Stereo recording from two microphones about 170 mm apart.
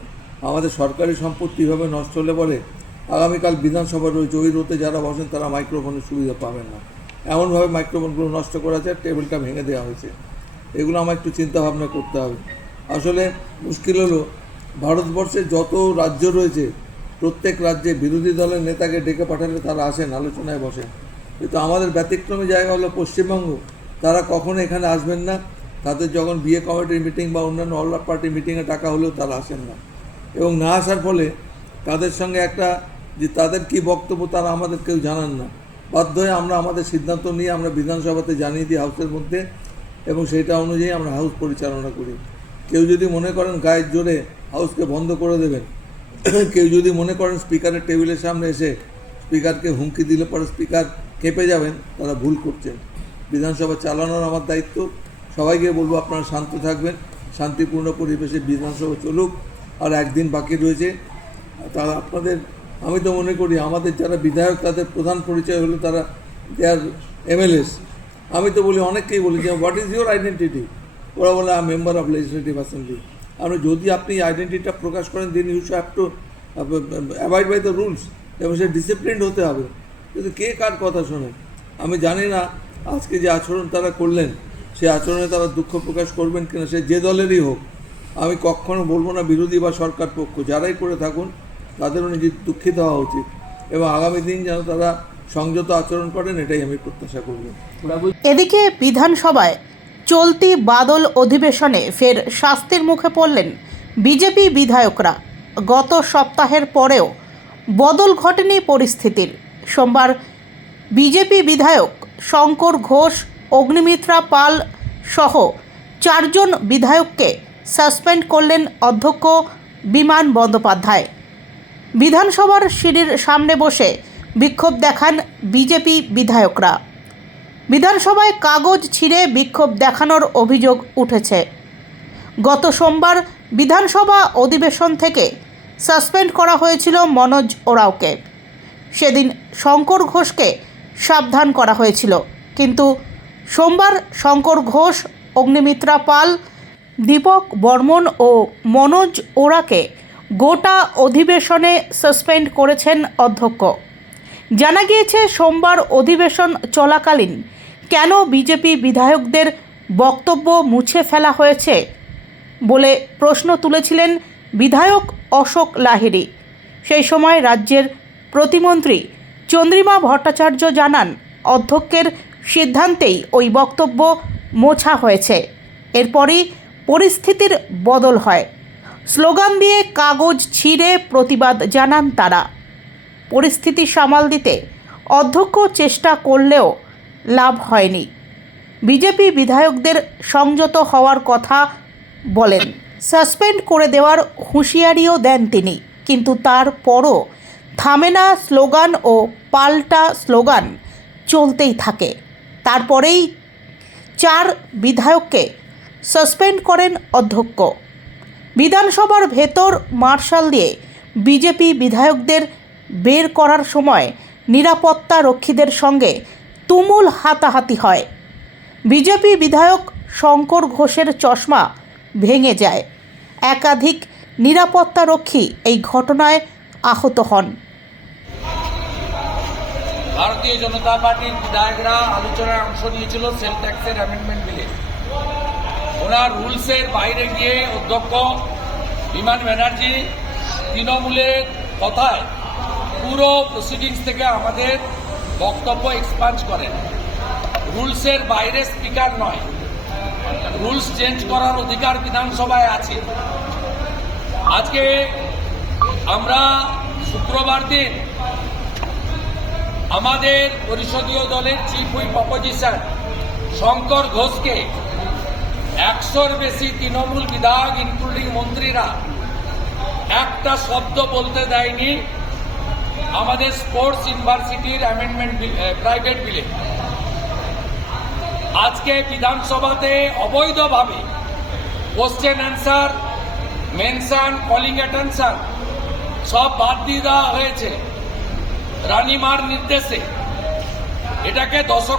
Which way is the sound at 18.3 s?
10° left (ahead or behind).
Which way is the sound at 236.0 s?
Centre (ahead or behind).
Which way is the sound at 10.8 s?
10° left (ahead or behind).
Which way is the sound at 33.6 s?
10° left (ahead or behind).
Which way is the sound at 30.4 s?
10° left (ahead or behind).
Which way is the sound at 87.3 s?
10° left (ahead or behind).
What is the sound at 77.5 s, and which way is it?
A man's voice, 10° left (ahead or behind).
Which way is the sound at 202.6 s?
15° right (ahead or behind).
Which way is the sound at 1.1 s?
10° left (ahead or behind).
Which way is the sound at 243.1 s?
5° right (ahead or behind).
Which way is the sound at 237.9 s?
Centre (ahead or behind).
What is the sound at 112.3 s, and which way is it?
Speech, 15° right (ahead or behind).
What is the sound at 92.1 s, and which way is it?
Speech, 10° left (ahead or behind).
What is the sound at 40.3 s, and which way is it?
Speech, 10° left (ahead or behind).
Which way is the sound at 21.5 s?
10° left (ahead or behind).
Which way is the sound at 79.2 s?
10° left (ahead or behind).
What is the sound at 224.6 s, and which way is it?
A woman's voice, 15° right (ahead or behind).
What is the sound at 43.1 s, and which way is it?
Speech, 15° left (ahead or behind).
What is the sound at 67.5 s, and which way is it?
A man's voice, 35° left (ahead or behind).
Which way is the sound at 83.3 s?
35° left (ahead or behind).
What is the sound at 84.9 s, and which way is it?
A man's voice, 10° left (ahead or behind).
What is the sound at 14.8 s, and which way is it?
A man's voice, 10° left (ahead or behind).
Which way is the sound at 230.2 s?
Centre (ahead or behind).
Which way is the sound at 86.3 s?
10° right (ahead or behind).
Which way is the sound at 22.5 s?
10° left (ahead or behind).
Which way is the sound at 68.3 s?
10° left (ahead or behind).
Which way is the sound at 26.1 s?
10° left (ahead or behind).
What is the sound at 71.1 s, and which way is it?
A man's voice, 10° left (ahead or behind).